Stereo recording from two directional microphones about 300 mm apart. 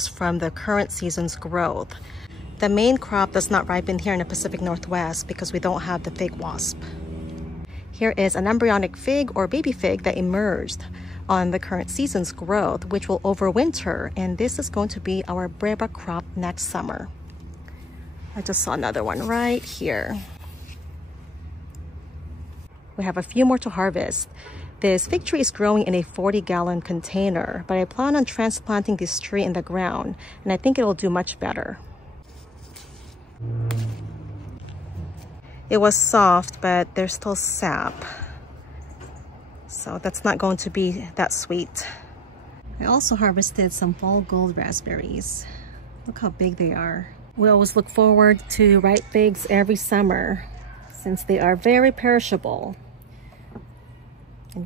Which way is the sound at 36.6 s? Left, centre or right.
Centre.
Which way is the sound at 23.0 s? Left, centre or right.
Centre.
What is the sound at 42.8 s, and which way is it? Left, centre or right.
Speech, right.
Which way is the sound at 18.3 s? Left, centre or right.
Centre.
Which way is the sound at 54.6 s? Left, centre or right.
Right.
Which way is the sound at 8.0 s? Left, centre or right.
Centre.